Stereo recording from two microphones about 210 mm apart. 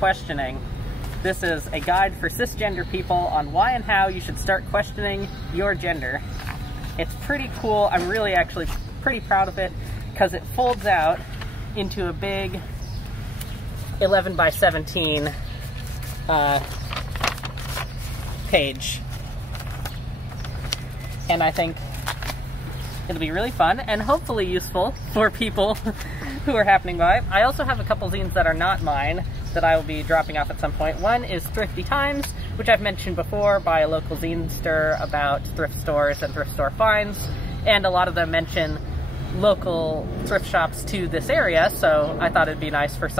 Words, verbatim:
questioning. This is a guide for cisgender people on why and how you should start questioning your gender. It's pretty cool. I'm really actually pretty proud of it because it folds out into a big eleven by seventeen uh, page. And I think it'll be really fun and hopefully useful for people who are happening by. I also have a couple zines that are not mine that I will be dropping off at some point. One is Thrifty Times, which I've mentioned before, by a local zinester about thrift stores and thrift store finds, and a lot of them mention local thrift shops to this area, so I thought it'd be nice for some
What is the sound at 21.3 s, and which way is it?
Speech, 25° left (ahead or behind).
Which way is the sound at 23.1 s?
5° left (ahead or behind).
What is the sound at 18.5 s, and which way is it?
Speech, 40° left (ahead or behind).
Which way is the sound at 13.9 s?
15° left (ahead or behind).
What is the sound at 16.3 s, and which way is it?
Speech, 25° left (ahead or behind).